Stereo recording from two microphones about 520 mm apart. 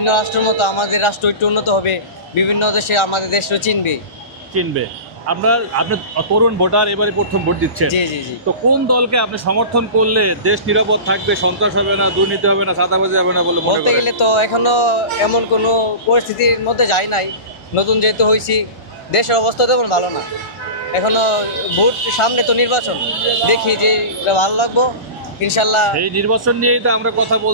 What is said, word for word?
বিভিন্ন রাষ্ট্রের মতো আমাদের রাষ্ট্র একটু উন্নত হবে, বিভিন্ন দেশে আমাদের দেশও চিনবে চিনবে আমরা আপনি তরুণ ভোটার, এবারে প্রথম ভোট দিচ্ছেন। জি জি জি তো কোন দলকে আপনি সমর্থন করলে দেশ নিরাপদ থাকবে, সন্ত্রাস হবে না, দুর্নীতি হবে না, চাঁদাবাজি হবে না বলে মনে করেন? বলতে গেলে তো এখনো এমন কোনো পরিস্থিতির মধ্যে যাই নাই, নতুন যেহেতু হয়েছি, দেশের অবস্থা তেমন ভালো না এখনো। ভোট সামনে তো নির্বাচন, দেখি যে ভালো লাগবো ইনশাল্লাহ। এই নির্বাচন নিয়েই তো আমরা কথা বলছি।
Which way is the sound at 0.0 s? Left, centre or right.
Left.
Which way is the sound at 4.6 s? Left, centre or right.
Right.